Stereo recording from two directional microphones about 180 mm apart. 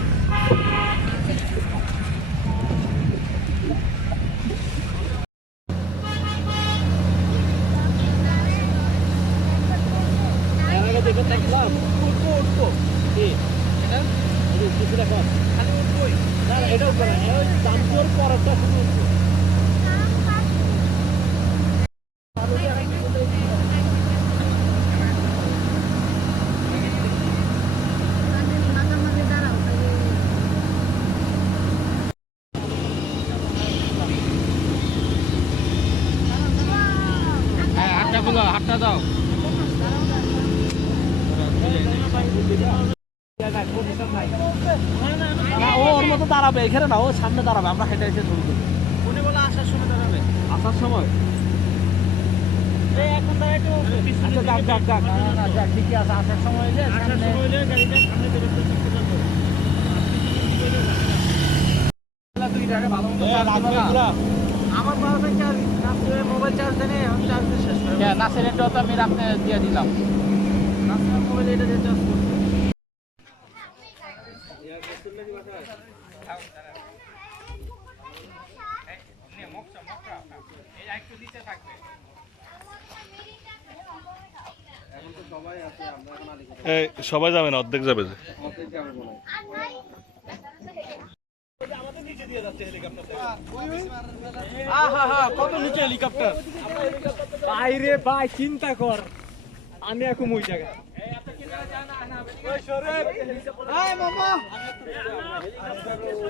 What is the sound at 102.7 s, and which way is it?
A man's voice, 10° left (ahead or behind).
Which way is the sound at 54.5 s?
25° left (ahead or behind).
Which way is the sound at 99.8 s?
40° left (ahead or behind).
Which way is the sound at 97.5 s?
5° left (ahead or behind).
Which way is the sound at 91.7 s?
40° left (ahead or behind).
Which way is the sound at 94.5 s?
25° left (ahead or behind).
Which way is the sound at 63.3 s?
35° right (ahead or behind).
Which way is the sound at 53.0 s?
35° left (ahead or behind).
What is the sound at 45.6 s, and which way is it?
Speech, 30° left (ahead or behind).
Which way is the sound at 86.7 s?
10° left (ahead or behind).